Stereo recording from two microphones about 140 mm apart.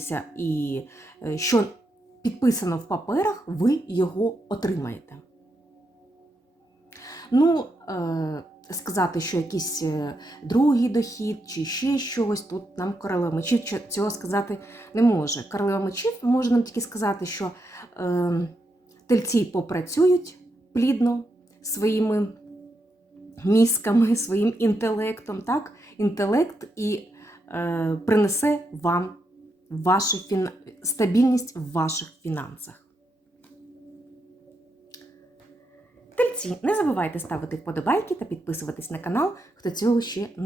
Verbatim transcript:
і що підписано в паперах, ви його отримаєте. Ну, е, сказати, що якийсь другий дохід чи ще щось, тут нам королева мечів цього сказати не може. Королева мечів може нам тільки сказати, що е, тельці попрацюють плідно своїми мізками, своїм інтелектом, так? Інтелект і е, принесе вам ваші фін... стабільність в ваших фінансах. Тельці, не забувайте ставити вподобайки та підписуватись на канал, хто цього ще не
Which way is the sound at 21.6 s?
20° left (ahead or behind).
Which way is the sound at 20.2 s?
20° left (ahead or behind).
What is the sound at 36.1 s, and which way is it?
Speech, 10° left (ahead or behind).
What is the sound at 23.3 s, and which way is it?
A woman's voice, 20° left (ahead or behind).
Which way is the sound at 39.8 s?
30° left (ahead or behind).